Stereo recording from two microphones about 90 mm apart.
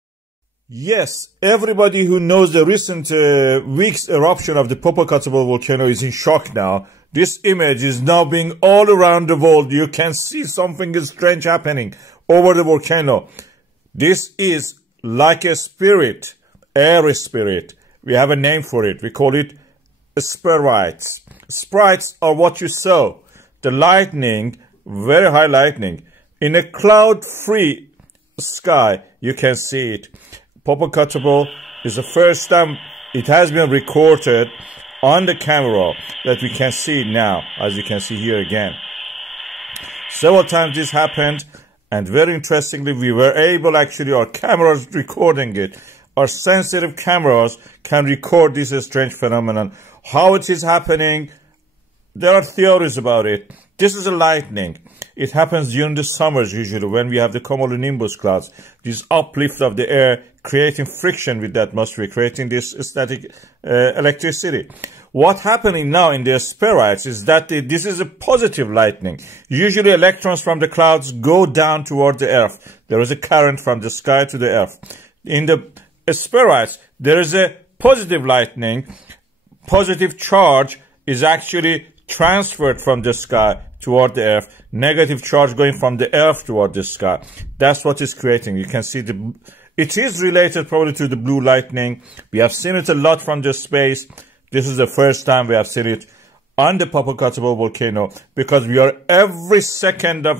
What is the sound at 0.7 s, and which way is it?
A man's voice, 40° right (ahead or behind).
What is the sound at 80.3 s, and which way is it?
A man's voice, 20° right (ahead or behind).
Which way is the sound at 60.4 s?
30° right (ahead or behind).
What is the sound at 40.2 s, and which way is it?
A man's voice, 30° right (ahead or behind).